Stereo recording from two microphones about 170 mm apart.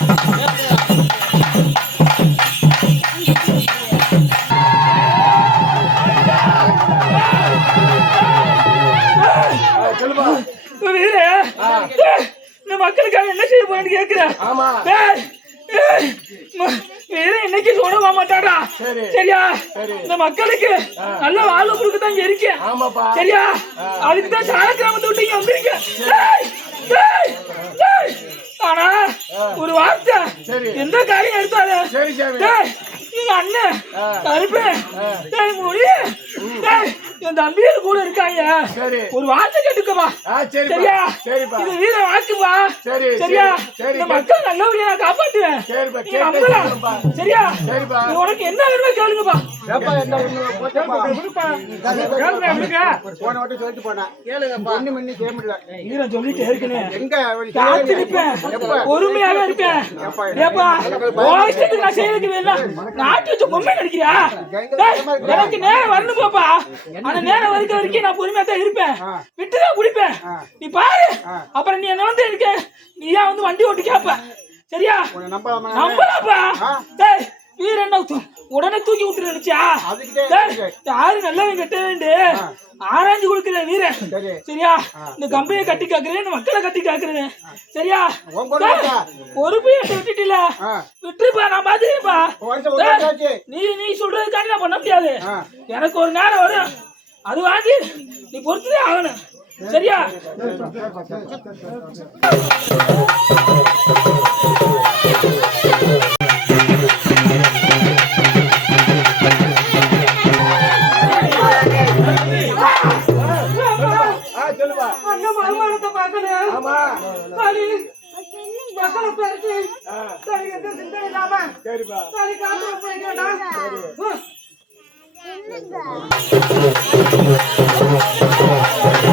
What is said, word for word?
மக்களுக்காக என்ன செய்ய போறேன்னு கேக்குறேன். இன்னைக்கு சொல்ல மாட்டாடா. சரியா? இந்த மக்களுக்கு நல்ல வாழ்வு கொடுக்கதான் இங்க இருக்கேன். சரியா? அதுக்குதான் சார கிராமத்தை விட்டு இங்க வந்திருக்கேன். ஆனா ஒரு வார்த்தை, எந்த காரியம் எடுத்தாலும் எங்க அண்ணன் கருப்பு என் தம்பியில் கூட இருக்காங்க. ஒரு வார்த்தை கேட்டுக்கவா? சரியா? இது வீர வாக்குப்பா. சரியா? இந்த மக்கள் நல்லபடியா நான் காப்பாத்துவேன். சரியா? உனக்கு என்ன வேணுமோ கேளுங்கப்பா. சொல்லிட்டு இருக்கேன், பொறுமையாக இருக்கேன். நான் செய்யறதுக்கு வேண்டாம். நாட்டு வச்சு பொம்மை நடிக்கிறியா? எனக்கு நேரம் வரணும் பாப்பா. அந்த நேரம் வரைக்கும் வரைக்கும் நான் பொறுமையா தான் இருப்பேன். விட்டுதான் குடிப்பேன். நீ பாரு. அப்புறம் நீ என்ன வந்து இருக்கு, நீயா வந்து வண்டி ஓட்டி கேப்ப. சரியா? நம்பலாப்பா. வீரண்ணா உடனே தூக்கி விட்டு நினைச்சா யாரு நல்லவன் கட்ட வேண்டு ஆராய்ச்சி கொடுக்குற வீரன். சரியா? இந்த கம்பையை கட்டி காக்குறேன், இந்த மக்களை கட்டி காக்குறேன். சரியா? பொறுப்பு விட்டுட்டில விட்டுருப்பா, நான் பாத்துருப்பா. நீ நீ சொல்றதுக்காண்டி நான் பண்ண முடியாது. எனக்கு ஒரு நேரம் வரும், அது வாங்கி நீ பொறுத்துதான் ஆகணும். சரியா? சரிப்பா.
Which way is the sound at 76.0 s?
Centre (ahead or behind).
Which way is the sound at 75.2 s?
15° right (ahead or behind).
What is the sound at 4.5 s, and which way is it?
Music, 70° left (ahead or behind).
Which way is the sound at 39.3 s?
Centre (ahead or behind).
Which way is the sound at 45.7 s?
30° right (ahead or behind).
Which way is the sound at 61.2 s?
10° left (ahead or behind).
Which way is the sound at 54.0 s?
15° right (ahead or behind).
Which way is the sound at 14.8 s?
Centre (ahead or behind).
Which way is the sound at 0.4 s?
40° left (ahead or behind).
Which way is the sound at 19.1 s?
5° right (ahead or behind).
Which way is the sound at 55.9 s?
15° left (ahead or behind).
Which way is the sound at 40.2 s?
25° right (ahead or behind).